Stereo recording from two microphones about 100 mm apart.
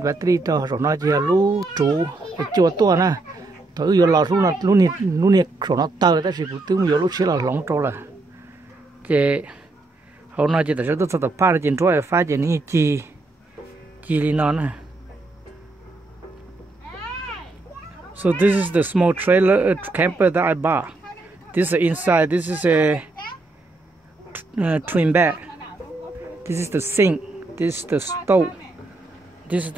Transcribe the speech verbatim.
battery to rồi nó chỉ lú trụ chua tua nè thôi giờ lò xuống là lú nhiệt lú nhiệt rồi nó tơ tới sự phụ tướng giờ lú chỉ là lỏng trâu là cái họ nói chỉ là cho tôi sẽ tập phá trên trôi phá trên này chi chi đi nó nè. So this is the small trailer uh, camper that I bought. This is inside. This is a uh, twin bed. This is the sink. This is the stove. This is the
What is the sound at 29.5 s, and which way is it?
A man's voice, 15° right (ahead or behind).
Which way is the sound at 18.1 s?
20° right (ahead or behind).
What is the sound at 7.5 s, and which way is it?
Speech, 25° right (ahead or behind).